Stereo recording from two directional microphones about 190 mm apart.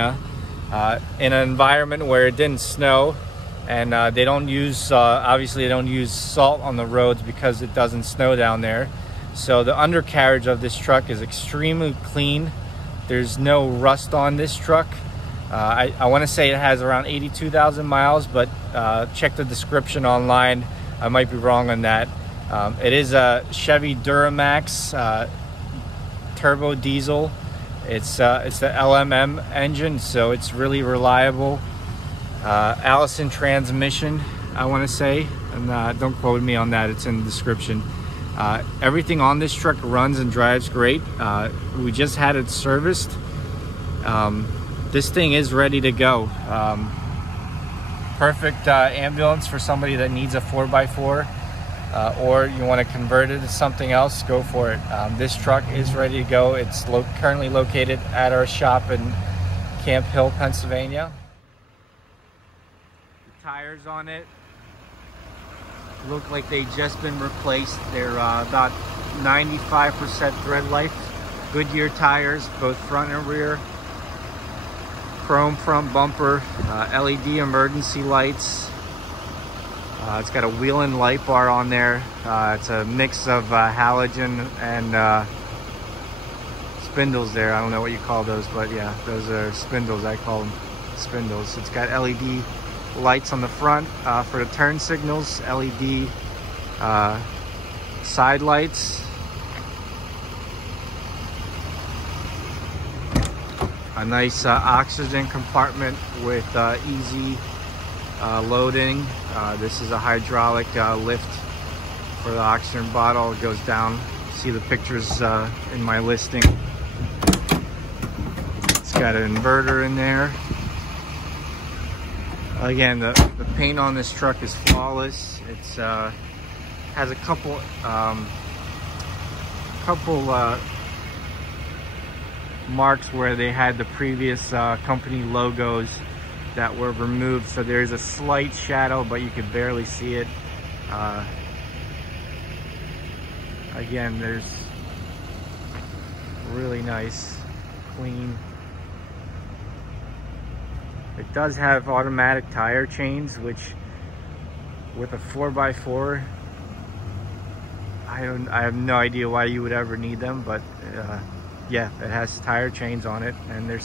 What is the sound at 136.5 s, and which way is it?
Speech, 10° right (ahead or behind).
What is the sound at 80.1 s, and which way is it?
Speech, 15° right (ahead or behind).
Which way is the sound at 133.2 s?
Centre (ahead or behind).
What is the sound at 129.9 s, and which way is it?
Speech, 15° right (ahead or behind).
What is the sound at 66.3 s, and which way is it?
Speech, 15° right (ahead or behind).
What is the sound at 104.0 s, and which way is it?
Speech, 15° right (ahead or behind).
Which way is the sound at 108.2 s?
15° right (ahead or behind).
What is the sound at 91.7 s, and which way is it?
Speech, 10° right (ahead or behind).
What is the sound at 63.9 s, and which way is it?
Speech, 5° right (ahead or behind).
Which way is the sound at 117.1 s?
35° right (ahead or behind).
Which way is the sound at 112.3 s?
15° right (ahead or behind).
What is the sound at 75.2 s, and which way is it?
Speech, 15° right (ahead or behind).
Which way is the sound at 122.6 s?
15° right (ahead or behind).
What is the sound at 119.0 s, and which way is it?
Speech, 10° right (ahead or behind).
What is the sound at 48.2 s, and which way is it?
Speech, centre (ahead or behind).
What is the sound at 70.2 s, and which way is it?
Speech, 15° right (ahead or behind).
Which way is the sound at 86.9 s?
15° right (ahead or behind).